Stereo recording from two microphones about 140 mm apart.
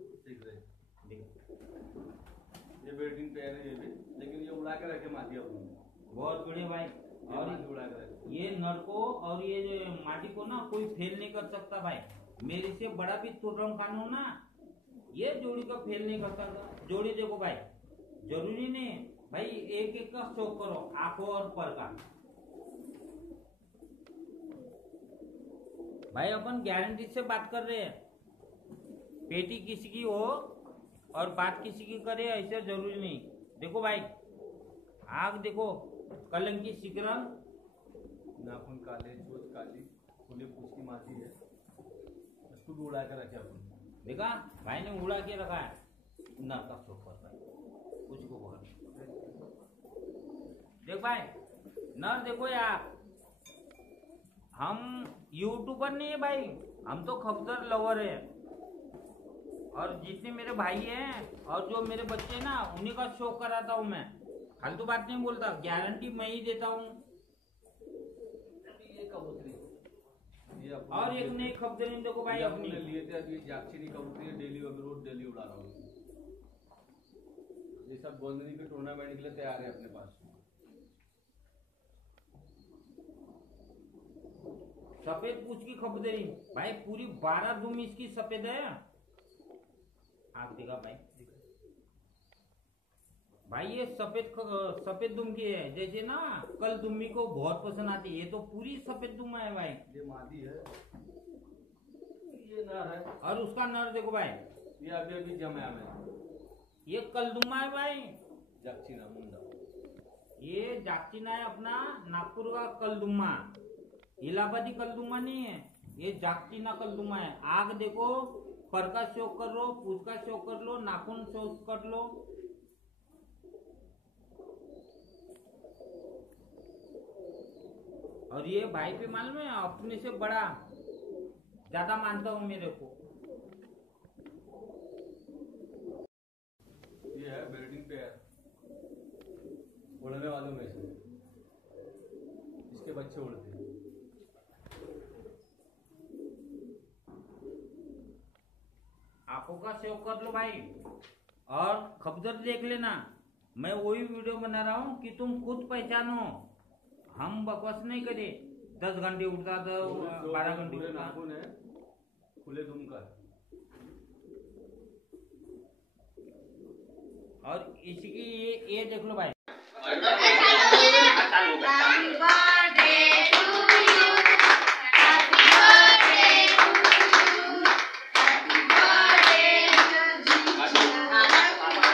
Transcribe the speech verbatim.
ठीक है, ये बेल्टिंग पैर है ये भी, लेकिन ये उड़ा के रखे माटी अपन बहुत बढ़िया भाई। और उड़ा के रखे ये नर को और ये जो माटी को ना कोई फेल नहीं कर सकता भाई। मेरे से बड़ा भी तुर्रम खाने हो ना, ये जोड़ी का फेल नहीं कर सकता। जोड़ी देखो भाई, जरूरी नहीं भाई एक एक का स्ट्रोक करो, आंखों और पर का भाई। अपन गारंटी से बात कर रहे हैं, पेटी किसी की हो और बात किसी की करे ऐसे जरूरी नहीं। देखो भाई आग देखो, कलंकी शिकरन, नाखून काले, चोच काली, खुली पूछ की माटी है, इसको भी उड़ा के रखे अपन। देखा भाई ने उड़ा के रखा है ना का सोफर भाई, कुछ को बोल देख भाई नर देखो यार, हम यूट्यूबर नहीं है भाई, हम तो खबतर लवर है। और जितने मेरे भाई हैं और जो मेरे बच्चे हैं ना, उन्हीं का शौक कराता हूँ मैं, फालतू बात नहीं बोलता, गारंटी मैं ही देता हूँ। ये कबूतरी और एक नई खबतरी देखो भाई अपनी लिए थे, अभी जाक्षिणी कबूतरी डेली रोज डेली उड़ा रहा हूँ। ये सब गोल्डनी के टूर्नामेंट के लिए तैयार है अपने पास। सफेद पूछ की खबतरी भाई, पूरी बारह दुम इसकी सफेद है। आप देखा भाई, भाई ये सफेद सफेद दुम की है, जैसे ना कल दुम्मी को बहुत पसंद आती है, ये तो पूरी सफेद दुम है भाई। ये मादी है, ये नर है, और उसका नर देखो भाई, ये अभी अभी जमाया मैंने, ये कलदुमा है भाई, जाक्षिना मुंडा, ये जाक्षिना है अपना नागपुर का कलदुमा, इलाहाबादी कलदुमा नहीं है, ये जाक्षिना कलदुमा है। आग देखो, पर का शौक कर लो, पूछ का शौक कर लो, नाखून शौक कर लो। और ये भाई पे मालूम है अपने से बड़ा ज्यादा मानता हूँ मेरे को। ये है बिल्डिंग पे है, उड़ने वालों में से इसके बच्चे उड़ते हैं। आंखों का सेव कर लो भाई, और खबतर देख लेना। मैं वही वीडियो बना रहा हूँ कि तुम खुद पहचानो, हम बकवास नहीं करे। दस घंटे उड़ता था, बारह घंटे उड़ता। नाखून है, खुले दुम का, और इसकी ये ये देख लो भाई।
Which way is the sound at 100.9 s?
15° right (ahead or behind).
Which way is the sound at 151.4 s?
65° right (ahead or behind).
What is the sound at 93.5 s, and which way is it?
A man's voice, 55° right (ahead or behind).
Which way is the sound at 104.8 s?
15° right (ahead or behind).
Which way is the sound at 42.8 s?
25° right (ahead or behind).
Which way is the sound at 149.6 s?
65° right (ahead or behind).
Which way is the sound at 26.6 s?
45° right (ahead or behind).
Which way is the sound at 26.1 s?
35° right (ahead or behind).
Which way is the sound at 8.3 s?
55° right (ahead or behind).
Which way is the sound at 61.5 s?
20° right (ahead or behind).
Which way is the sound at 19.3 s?
50° right (ahead or behind).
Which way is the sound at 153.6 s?
70° right (ahead or behind).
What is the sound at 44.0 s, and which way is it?
A man's voice, 50° right (ahead or behind).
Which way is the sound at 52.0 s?
25° right (ahead or behind).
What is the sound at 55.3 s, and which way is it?
A man's voice, 10° right (ahead or behind).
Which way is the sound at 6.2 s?
55° right (ahead or behind).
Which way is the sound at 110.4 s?
65° right (ahead or behind).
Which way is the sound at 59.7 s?
5° right (ahead or behind).